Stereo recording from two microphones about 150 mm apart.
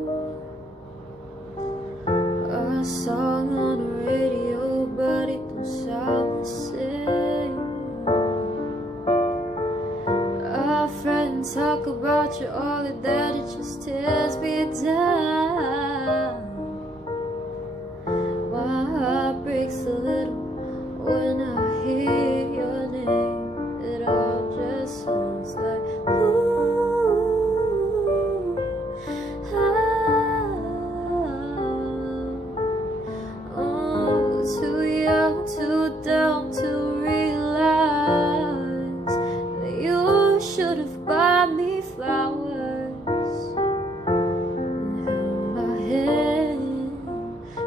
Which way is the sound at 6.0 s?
35° left (ahead or behind).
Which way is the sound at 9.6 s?
35° left (ahead or behind).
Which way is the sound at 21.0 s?
30° left (ahead or behind).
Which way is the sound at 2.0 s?
40° left (ahead or behind).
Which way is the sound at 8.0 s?
35° left (ahead or behind).